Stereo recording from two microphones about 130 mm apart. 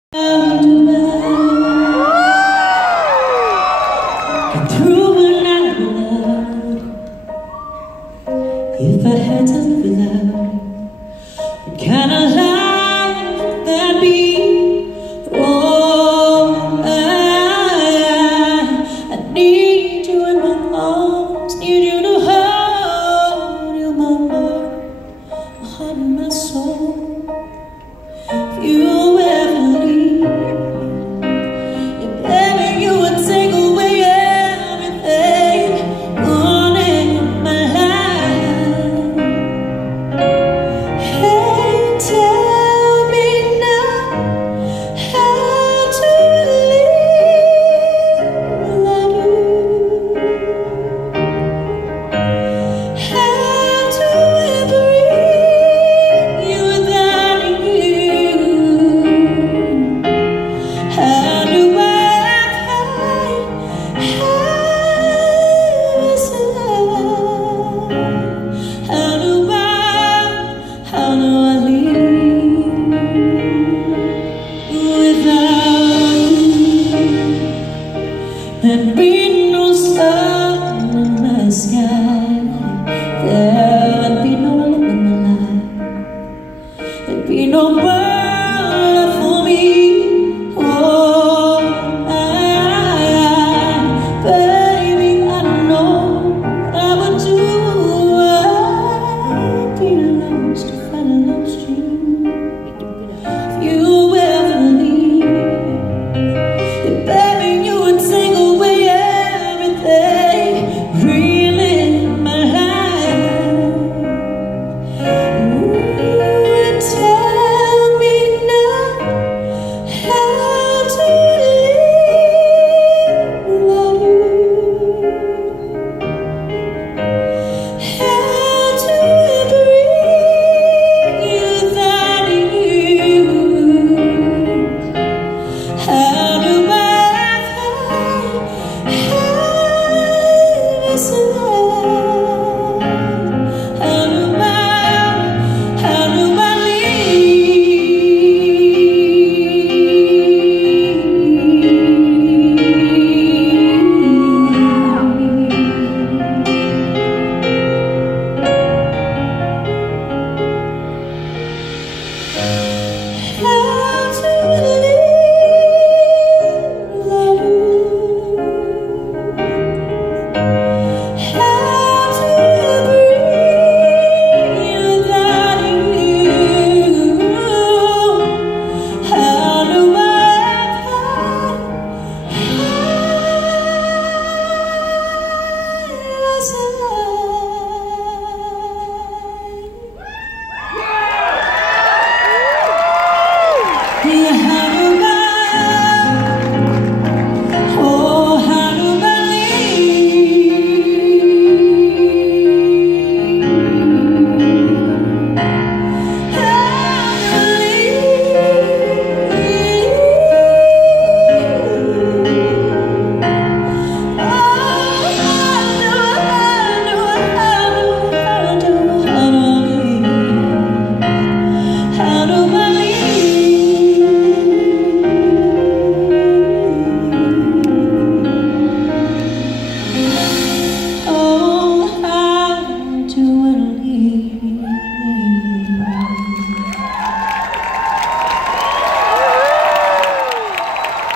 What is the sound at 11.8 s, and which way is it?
Music, 10° left (ahead or behind).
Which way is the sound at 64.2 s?
Centre (ahead or behind).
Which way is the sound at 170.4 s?
10° left (ahead or behind).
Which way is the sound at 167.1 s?
10° left (ahead or behind).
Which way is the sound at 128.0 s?
5° left (ahead or behind).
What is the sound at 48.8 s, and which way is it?
Music, centre (ahead or behind).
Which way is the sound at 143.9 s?
5° left (ahead or behind).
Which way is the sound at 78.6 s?
5° left (ahead or behind).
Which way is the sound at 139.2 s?
5° left (ahead or behind).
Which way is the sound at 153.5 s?
5° left (ahead or behind).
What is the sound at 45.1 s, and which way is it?
Music, centre (ahead or behind).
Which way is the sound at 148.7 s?
5° left (ahead or behind).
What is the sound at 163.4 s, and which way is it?
Music, 5° left (ahead or behind).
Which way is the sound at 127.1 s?
5° left (ahead or behind).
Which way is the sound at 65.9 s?
Centre (ahead or behind).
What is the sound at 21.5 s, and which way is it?
Music, centre (ahead or behind).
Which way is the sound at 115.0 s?
5° left (ahead or behind).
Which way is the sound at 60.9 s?
Centre (ahead or behind).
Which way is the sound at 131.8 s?
5° left (ahead or behind).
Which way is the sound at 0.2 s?
5° left (ahead or behind).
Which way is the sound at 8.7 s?
10° left (ahead or behind).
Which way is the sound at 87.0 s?
10° left (ahead or behind).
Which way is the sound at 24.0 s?
Centre (ahead or behind).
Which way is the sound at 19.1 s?
Centre (ahead or behind).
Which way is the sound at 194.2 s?
20° left (ahead or behind).